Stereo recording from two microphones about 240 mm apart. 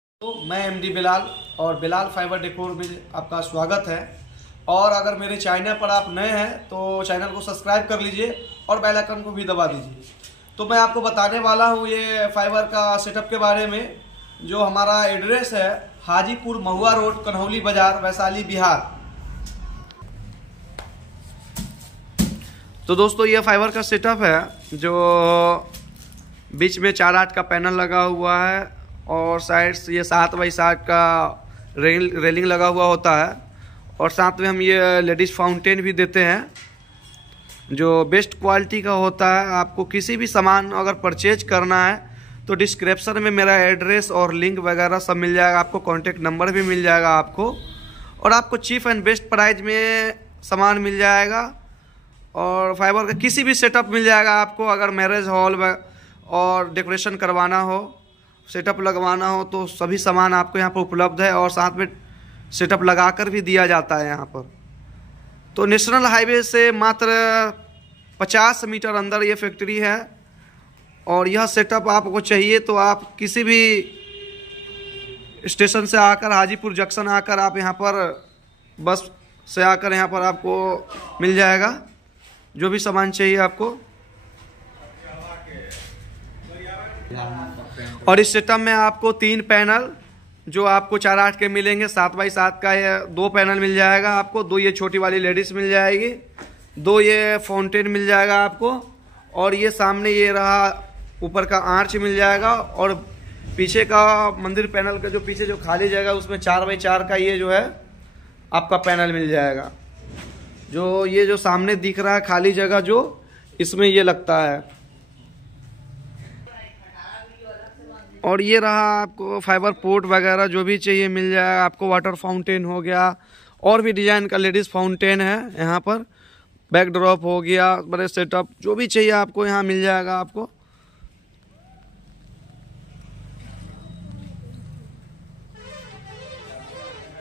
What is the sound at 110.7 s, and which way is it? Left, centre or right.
A man's voice, centre.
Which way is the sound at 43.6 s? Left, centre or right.
Right.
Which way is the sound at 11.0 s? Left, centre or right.
Left.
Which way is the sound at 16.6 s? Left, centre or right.
Left.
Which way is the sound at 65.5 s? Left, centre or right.
Centre.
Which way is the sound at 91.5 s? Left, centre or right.
Centre.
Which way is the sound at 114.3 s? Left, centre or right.
Centre.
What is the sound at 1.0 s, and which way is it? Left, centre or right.
A man's voice, centre.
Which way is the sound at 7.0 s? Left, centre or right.
Centre.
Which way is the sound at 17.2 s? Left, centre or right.
Centre.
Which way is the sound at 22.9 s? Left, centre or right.
Centre.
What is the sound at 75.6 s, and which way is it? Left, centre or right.
A man's voice, centre.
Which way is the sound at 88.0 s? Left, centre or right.
Centre.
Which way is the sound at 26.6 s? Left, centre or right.
Centre.